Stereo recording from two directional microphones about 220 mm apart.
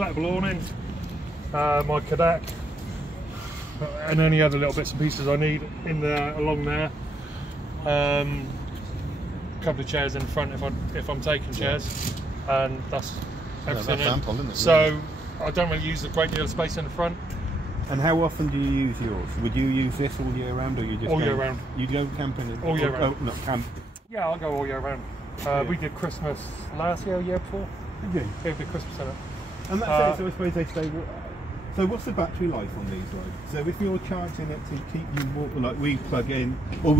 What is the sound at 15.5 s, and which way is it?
Speech, 5° right (ahead or behind).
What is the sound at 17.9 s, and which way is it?
Speech, 20° right (ahead or behind).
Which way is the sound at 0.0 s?
Centre (ahead or behind).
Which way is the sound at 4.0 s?
15° right (ahead or behind).